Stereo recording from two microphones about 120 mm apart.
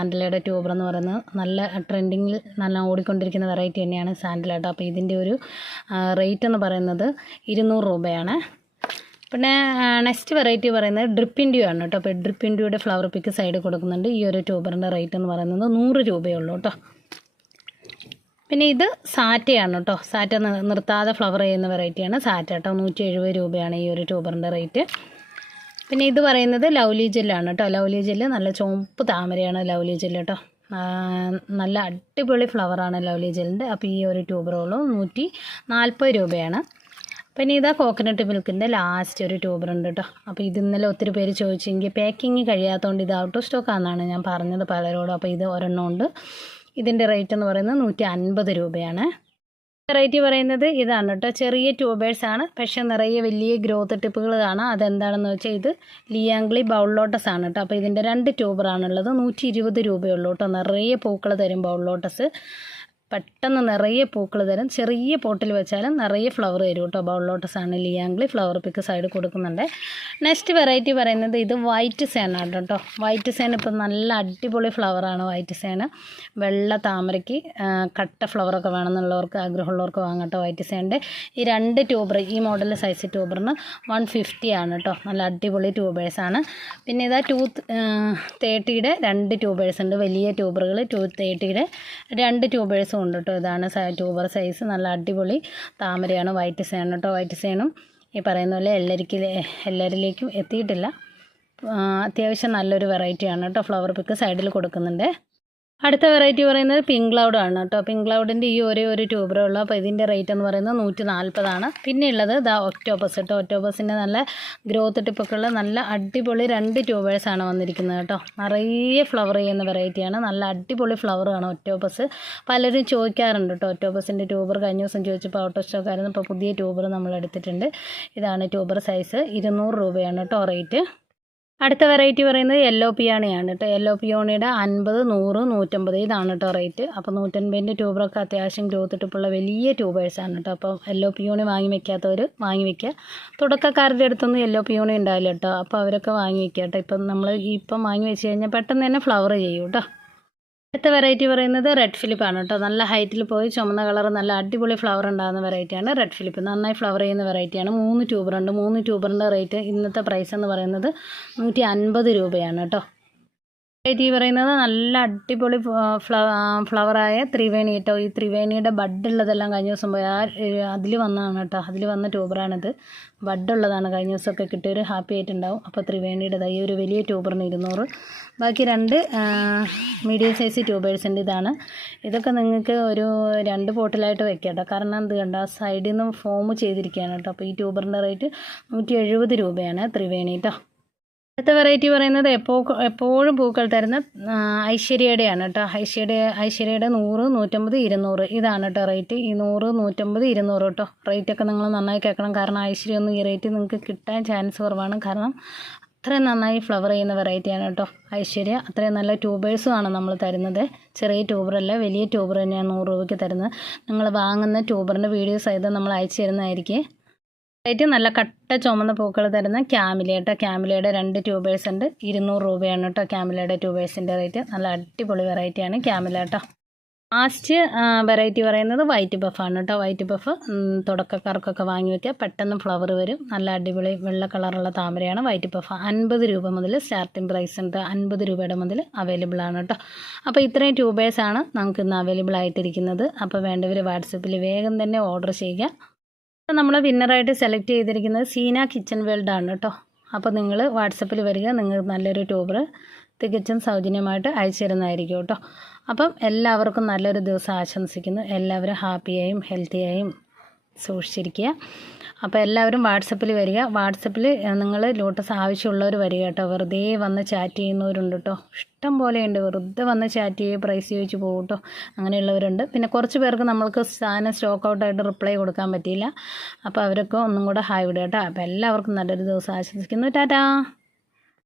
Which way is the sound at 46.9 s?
10° right (ahead or behind).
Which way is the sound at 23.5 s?
10° right (ahead or behind).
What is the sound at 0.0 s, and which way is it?
Speech, 5° right (ahead or behind).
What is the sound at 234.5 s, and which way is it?
A woman's voice, 10° right (ahead or behind).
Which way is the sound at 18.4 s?
5° right (ahead or behind).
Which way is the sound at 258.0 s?
10° right (ahead or behind).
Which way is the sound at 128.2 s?
15° right (ahead or behind).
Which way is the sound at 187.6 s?
15° right (ahead or behind).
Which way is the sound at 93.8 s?
5° right (ahead or behind).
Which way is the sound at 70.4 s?
5° right (ahead or behind).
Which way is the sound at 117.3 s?
5° right (ahead or behind).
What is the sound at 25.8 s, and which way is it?
A woman's voice, 5° right (ahead or behind).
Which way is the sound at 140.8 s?
15° right (ahead or behind).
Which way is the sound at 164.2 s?
15° right (ahead or behind).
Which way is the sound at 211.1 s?
10° right (ahead or behind).